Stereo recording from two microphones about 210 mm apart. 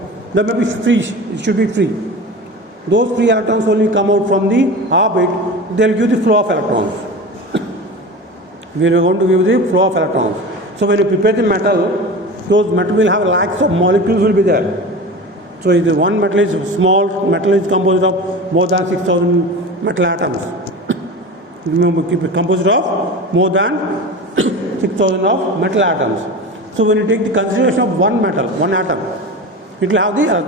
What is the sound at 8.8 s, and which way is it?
A man's voice, 65° right (ahead or behind).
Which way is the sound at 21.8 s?
60° right (ahead or behind).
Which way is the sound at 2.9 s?
60° right (ahead or behind).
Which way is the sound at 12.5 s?
60° right (ahead or behind).